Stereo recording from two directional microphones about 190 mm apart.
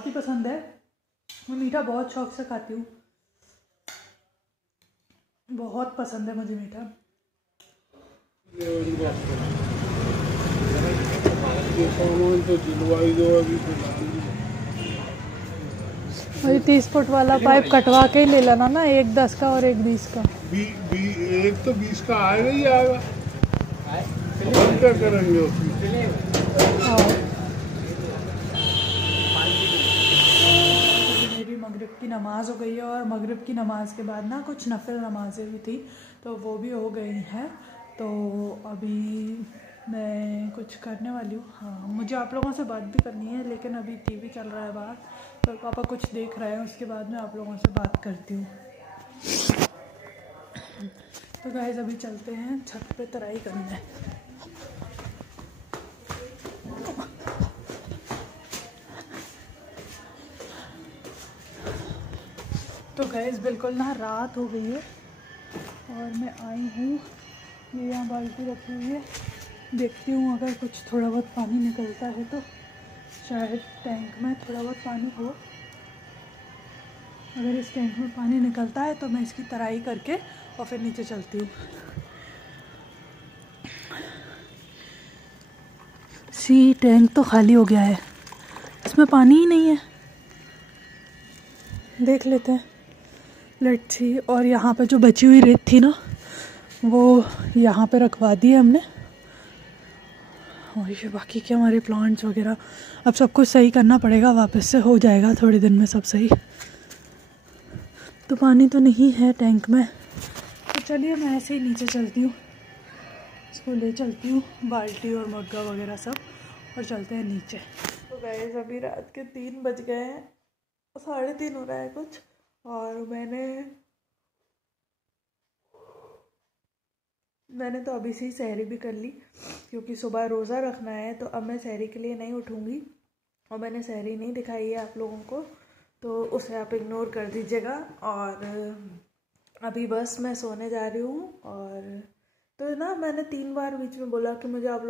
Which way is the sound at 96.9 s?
10° right (ahead or behind).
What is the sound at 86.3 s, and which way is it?
Speech, 5° left (ahead or behind).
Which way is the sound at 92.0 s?
15° right (ahead or behind).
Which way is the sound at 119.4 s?
15° left (ahead or behind).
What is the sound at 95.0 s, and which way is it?
Speech, 40° right (ahead or behind).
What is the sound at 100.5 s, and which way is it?
Speech, 10° right (ahead or behind).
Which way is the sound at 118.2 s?
5° left (ahead or behind).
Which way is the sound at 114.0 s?
25° left (ahead or behind).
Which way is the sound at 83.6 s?
10° right (ahead or behind).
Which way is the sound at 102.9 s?
35° right (ahead or behind).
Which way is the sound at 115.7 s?
15° left (ahead or behind).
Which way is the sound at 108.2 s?
15° right (ahead or behind).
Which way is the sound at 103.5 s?
35° right (ahead or behind).